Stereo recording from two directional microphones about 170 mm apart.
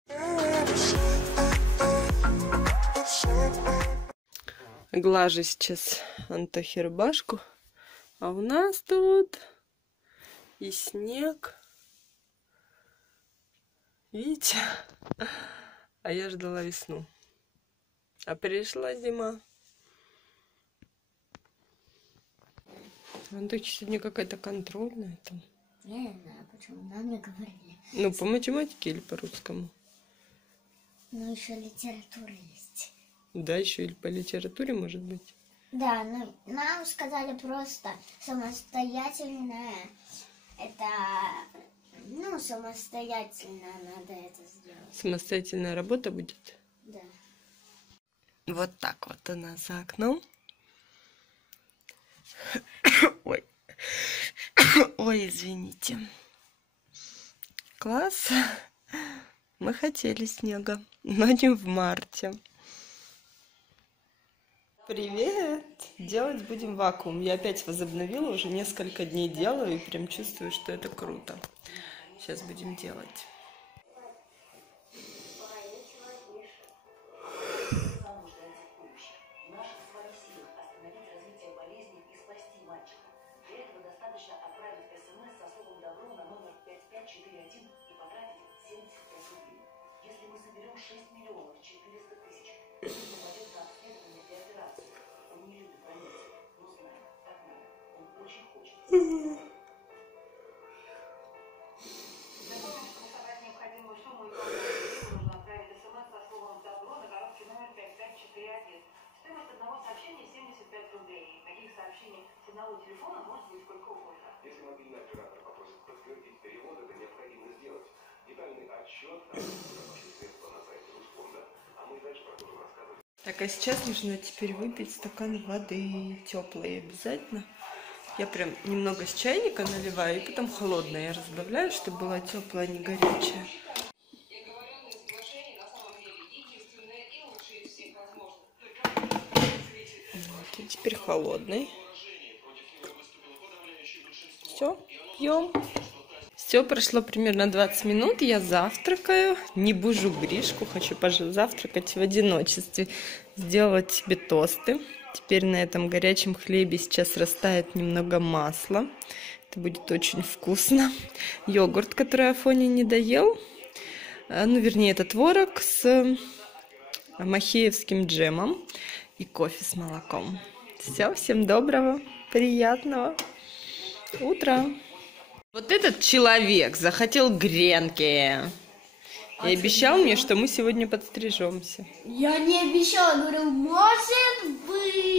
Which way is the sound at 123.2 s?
5° right (ahead or behind).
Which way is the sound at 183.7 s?
25° right (ahead or behind).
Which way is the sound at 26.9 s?
15° right (ahead or behind).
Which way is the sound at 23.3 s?
5° right (ahead or behind).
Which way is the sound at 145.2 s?
5° left (ahead or behind).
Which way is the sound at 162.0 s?
5° right (ahead or behind).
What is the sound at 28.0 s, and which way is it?
Speech, centre (ahead or behind).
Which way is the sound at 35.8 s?
25° right (ahead or behind).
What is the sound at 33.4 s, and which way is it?
Speech, 5° right (ahead or behind).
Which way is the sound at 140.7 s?
Centre (ahead or behind).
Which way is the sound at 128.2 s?
Centre (ahead or behind).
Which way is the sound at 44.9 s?
10° right (ahead or behind).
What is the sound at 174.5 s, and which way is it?
Speech, 5° right (ahead or behind).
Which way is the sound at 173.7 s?
Centre (ahead or behind).